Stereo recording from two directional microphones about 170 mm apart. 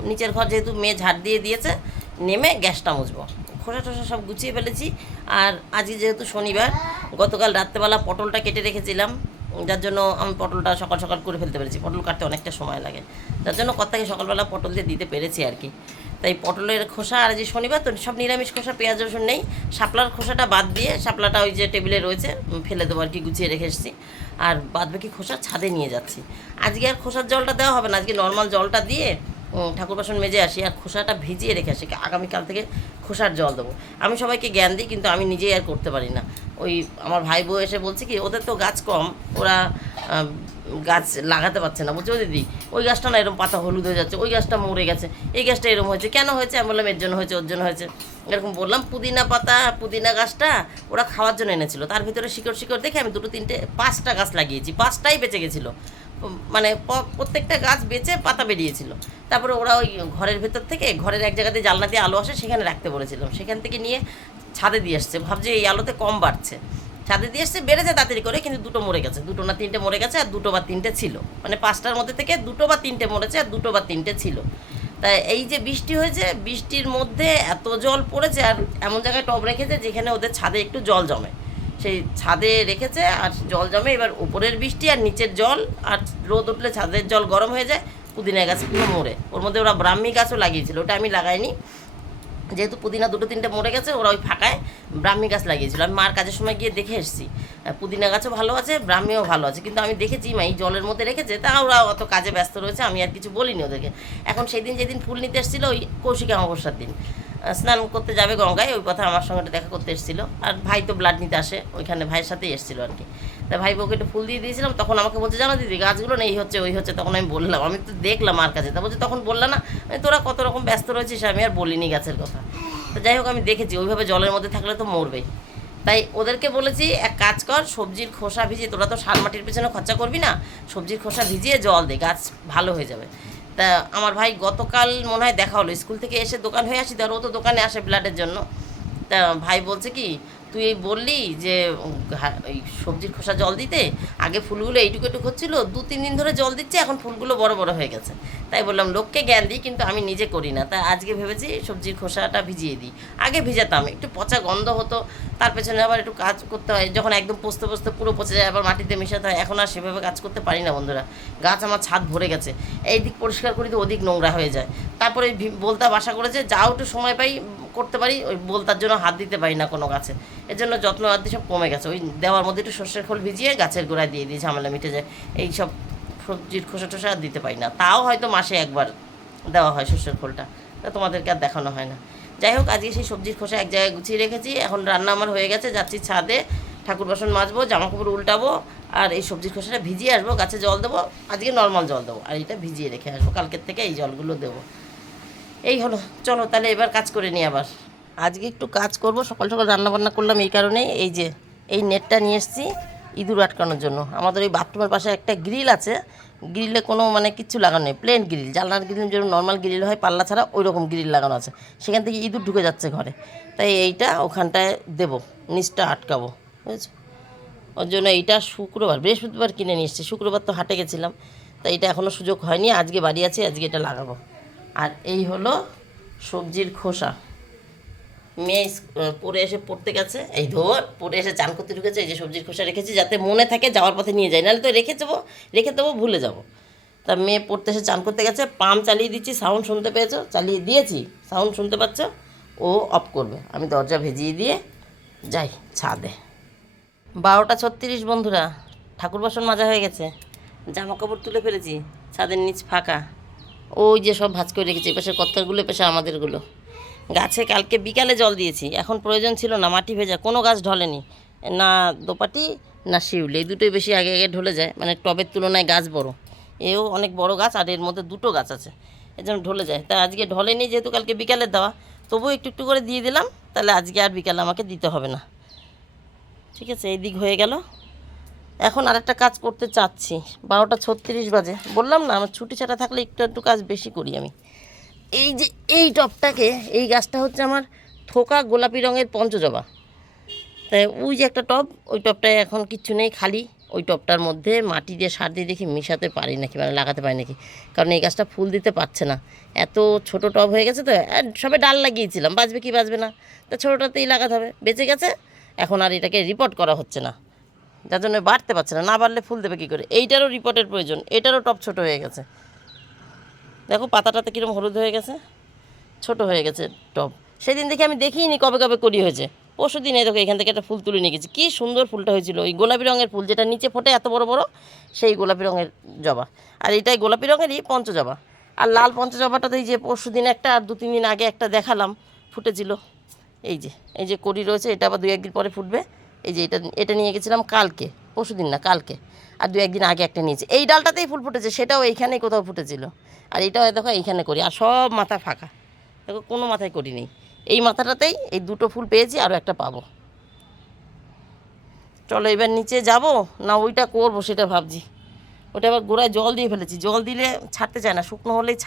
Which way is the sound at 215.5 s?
Centre (ahead or behind).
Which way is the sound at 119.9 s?
Centre (ahead or behind).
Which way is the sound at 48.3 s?
5° left (ahead or behind).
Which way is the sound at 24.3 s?
5° right (ahead or behind).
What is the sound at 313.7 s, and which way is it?
A woman's voice, centre (ahead or behind).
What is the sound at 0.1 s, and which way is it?
Speech, centre (ahead or behind).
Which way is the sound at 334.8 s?
Centre (ahead or behind).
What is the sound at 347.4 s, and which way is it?
Speech, 5° left (ahead or behind).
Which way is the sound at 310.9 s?
Centre (ahead or behind).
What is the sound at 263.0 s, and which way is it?
Speech, 15° left (ahead or behind).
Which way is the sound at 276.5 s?
5° right (ahead or behind).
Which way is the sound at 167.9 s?
5° left (ahead or behind).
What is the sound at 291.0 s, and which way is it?
Speech, 15° left (ahead or behind).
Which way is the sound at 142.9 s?
5° right (ahead or behind).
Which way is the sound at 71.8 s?
Centre (ahead or behind).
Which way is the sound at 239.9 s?
20° left (ahead or behind).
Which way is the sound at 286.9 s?
10° left (ahead or behind).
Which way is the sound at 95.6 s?
Centre (ahead or behind).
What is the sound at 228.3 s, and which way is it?
Speech, centre (ahead or behind).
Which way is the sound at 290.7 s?
Centre (ahead or behind).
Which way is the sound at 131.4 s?
Centre (ahead or behind).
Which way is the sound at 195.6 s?
5° left (ahead or behind).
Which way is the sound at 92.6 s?
Centre (ahead or behind).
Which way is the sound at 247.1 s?
Centre (ahead or behind).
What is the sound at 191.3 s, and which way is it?
Speech, 5° left (ahead or behind).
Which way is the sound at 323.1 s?
10° left (ahead or behind).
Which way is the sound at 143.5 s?
Centre (ahead or behind).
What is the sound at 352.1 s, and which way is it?
Speech, 5° right (ahead or behind).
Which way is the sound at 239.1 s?
5° left (ahead or behind).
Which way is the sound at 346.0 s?
5° right (ahead or behind).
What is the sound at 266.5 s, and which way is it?
Speech, 15° right (ahead or behind).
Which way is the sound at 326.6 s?
Centre (ahead or behind).